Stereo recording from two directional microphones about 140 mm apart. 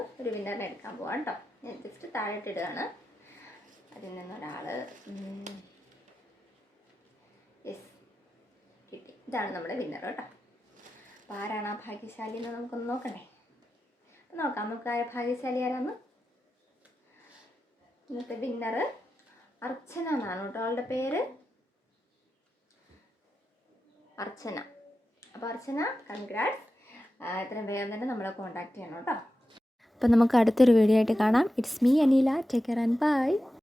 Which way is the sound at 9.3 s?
20° left (ahead or behind).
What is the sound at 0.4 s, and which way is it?
A woman's voice, 15° left (ahead or behind).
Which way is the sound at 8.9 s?
20° left (ahead or behind).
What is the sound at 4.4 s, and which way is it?
Speech, 15° left (ahead or behind).